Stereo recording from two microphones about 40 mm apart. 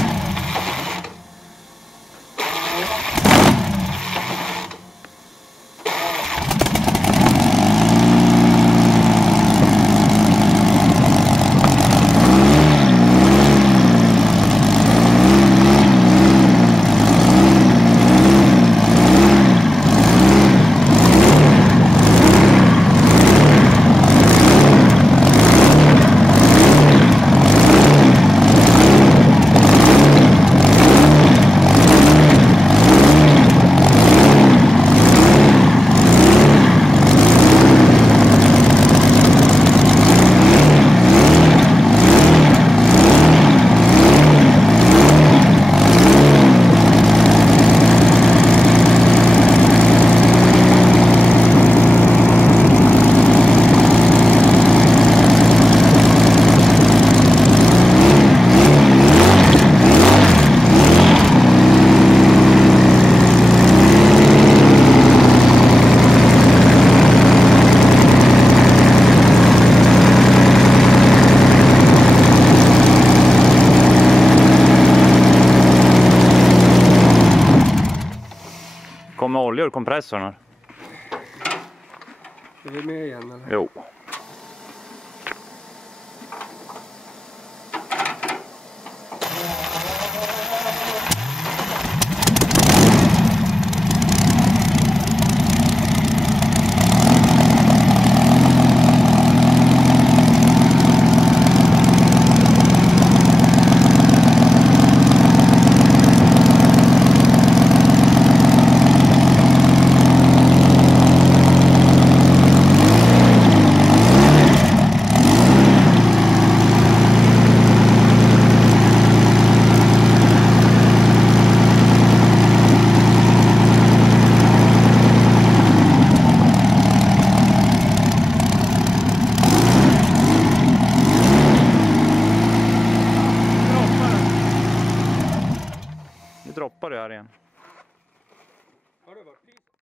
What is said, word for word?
Kommer olja ur kompressorn här? Är vi med igen eller? Jo. Nu droppar det här igen. Har det varit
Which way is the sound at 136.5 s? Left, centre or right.
Centre.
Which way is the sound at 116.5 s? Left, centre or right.
Centre.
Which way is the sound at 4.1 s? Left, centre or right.
Centre.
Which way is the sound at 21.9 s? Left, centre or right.
Centre.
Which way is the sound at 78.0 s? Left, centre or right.
Centre.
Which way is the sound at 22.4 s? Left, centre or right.
Centre.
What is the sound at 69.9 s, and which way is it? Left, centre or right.
Vehicle, centre.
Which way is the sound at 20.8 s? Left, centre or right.
Left.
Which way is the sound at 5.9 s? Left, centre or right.
Centre.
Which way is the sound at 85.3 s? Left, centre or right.
Right.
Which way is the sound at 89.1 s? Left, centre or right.
Centre.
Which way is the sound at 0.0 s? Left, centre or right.
Centre.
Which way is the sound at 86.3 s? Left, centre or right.
Left.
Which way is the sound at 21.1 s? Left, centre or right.
Centre.